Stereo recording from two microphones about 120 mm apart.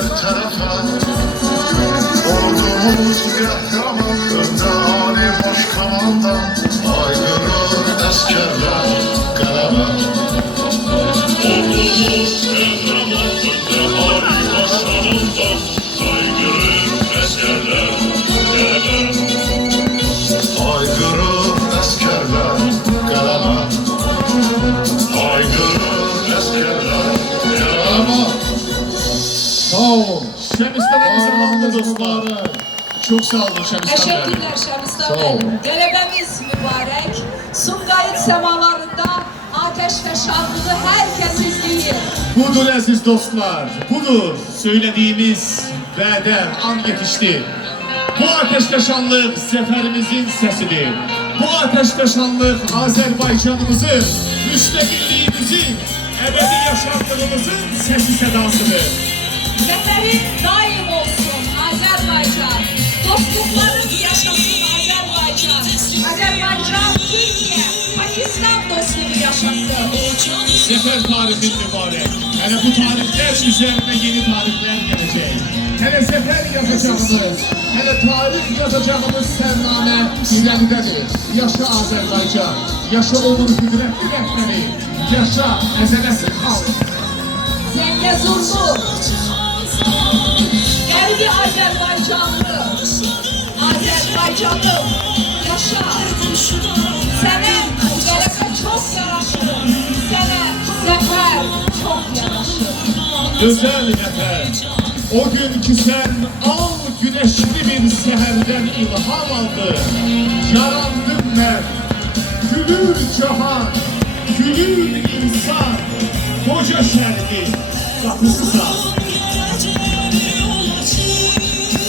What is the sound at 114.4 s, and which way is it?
Speech, 90° left.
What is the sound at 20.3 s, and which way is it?
Music, 55° left (ahead or behind).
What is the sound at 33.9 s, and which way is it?
Speech, 55° left (ahead or behind).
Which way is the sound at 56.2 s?
60° left (ahead or behind).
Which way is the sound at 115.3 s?
75° left (ahead or behind).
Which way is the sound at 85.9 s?
70° left (ahead or behind).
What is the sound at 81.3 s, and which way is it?
Speech, 60° left (ahead or behind).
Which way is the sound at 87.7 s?
65° left (ahead or behind).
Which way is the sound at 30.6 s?
40° left (ahead or behind).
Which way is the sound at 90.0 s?
60° left (ahead or behind).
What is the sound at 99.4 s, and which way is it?
Speech, 65° left (ahead or behind).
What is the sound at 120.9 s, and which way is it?
Music, 90° left.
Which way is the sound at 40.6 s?
50° left (ahead or behind).